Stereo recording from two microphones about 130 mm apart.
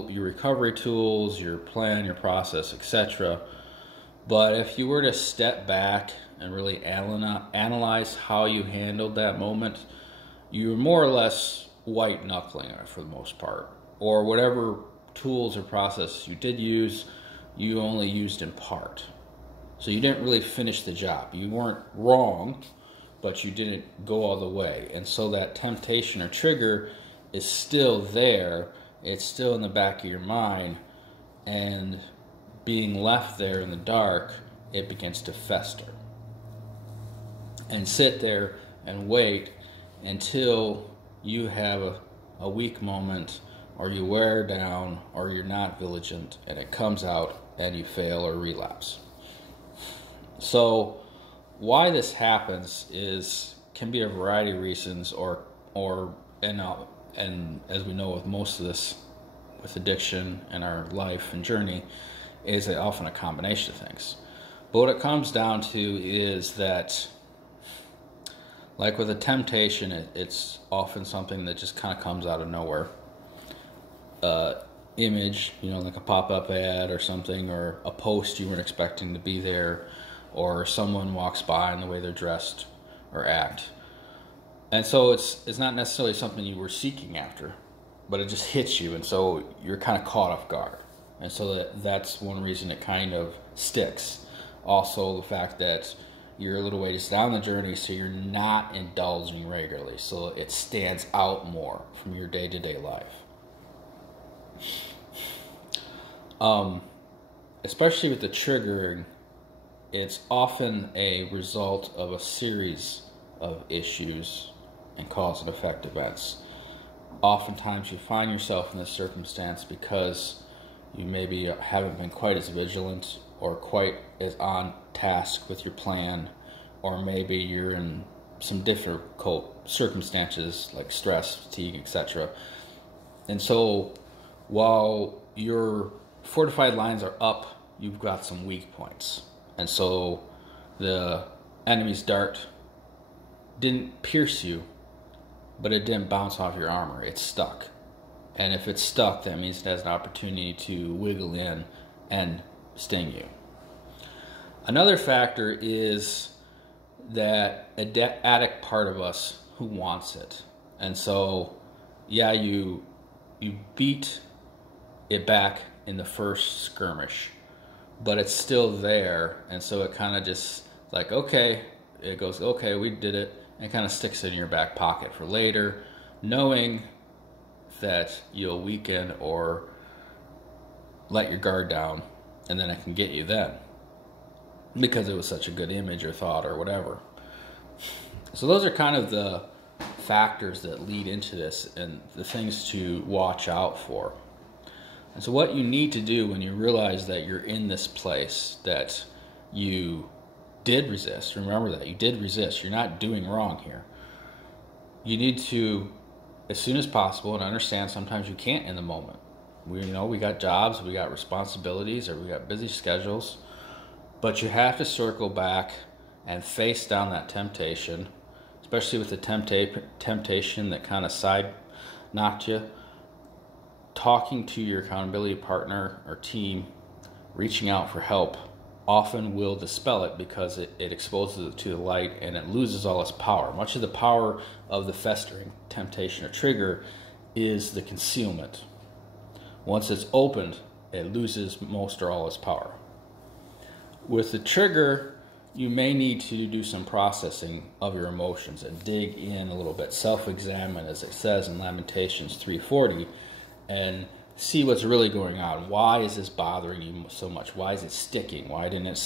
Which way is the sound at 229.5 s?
45° left (ahead or behind).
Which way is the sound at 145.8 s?
45° left (ahead or behind).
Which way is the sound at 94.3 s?
45° left (ahead or behind).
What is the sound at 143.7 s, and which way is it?
Speech, 45° left (ahead or behind).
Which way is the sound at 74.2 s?
55° right (ahead or behind).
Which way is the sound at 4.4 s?
50° right (ahead or behind).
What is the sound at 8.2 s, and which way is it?
Speech, 60° right (ahead or behind).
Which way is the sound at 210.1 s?
45° left (ahead or behind).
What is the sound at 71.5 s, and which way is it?
Speech, 60° right (ahead or behind).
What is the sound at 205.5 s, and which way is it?
Speech, 45° right (ahead or behind).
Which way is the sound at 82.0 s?
55° right (ahead or behind).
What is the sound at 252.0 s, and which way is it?
Speech, 45° right (ahead or behind).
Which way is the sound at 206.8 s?
45° left (ahead or behind).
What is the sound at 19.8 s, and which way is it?
Speech, 55° right (ahead or behind).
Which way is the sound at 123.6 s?
45° right (ahead or behind).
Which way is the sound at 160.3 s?
55° right (ahead or behind).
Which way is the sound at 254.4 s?
50° left (ahead or behind).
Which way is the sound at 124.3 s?
45° left (ahead or behind).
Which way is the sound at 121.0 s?
45° left (ahead or behind).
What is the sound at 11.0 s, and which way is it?
Speech, 55° right (ahead or behind).